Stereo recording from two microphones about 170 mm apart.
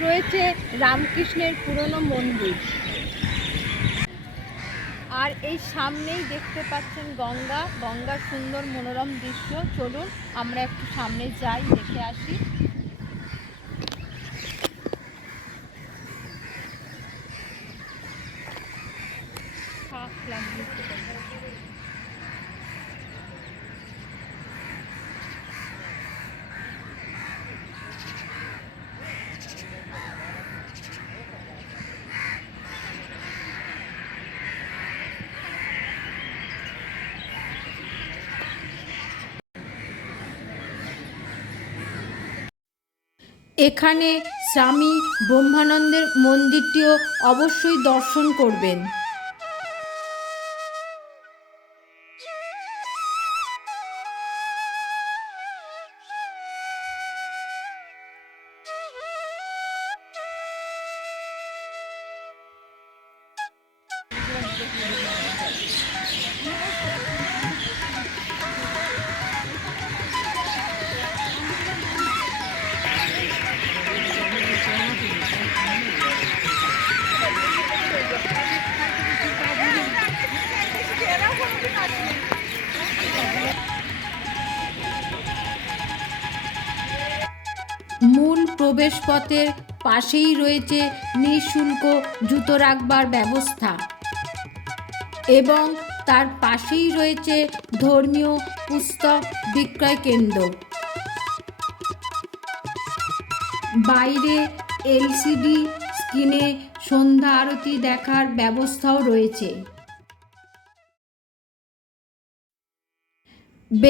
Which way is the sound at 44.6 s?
Centre (ahead or behind).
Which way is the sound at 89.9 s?
65° left (ahead or behind).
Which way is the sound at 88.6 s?
65° left (ahead or behind).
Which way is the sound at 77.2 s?
Centre (ahead or behind).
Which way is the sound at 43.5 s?
60° left (ahead or behind).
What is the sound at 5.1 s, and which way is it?
Speech, 10° left (ahead or behind).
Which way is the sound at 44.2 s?
Centre (ahead or behind).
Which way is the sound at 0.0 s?
35° right (ahead or behind).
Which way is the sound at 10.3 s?
5° left (ahead or behind).